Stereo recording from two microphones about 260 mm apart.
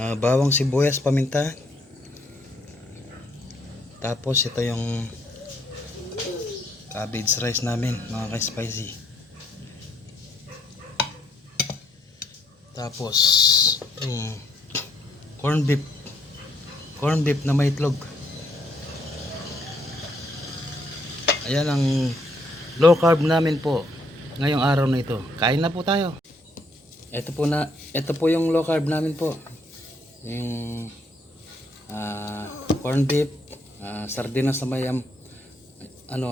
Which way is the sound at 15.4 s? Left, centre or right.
Centre.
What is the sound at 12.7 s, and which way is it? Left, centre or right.
Speech, centre.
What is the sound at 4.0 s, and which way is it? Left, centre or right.
Speech, centre.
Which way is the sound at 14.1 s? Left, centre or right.
Centre.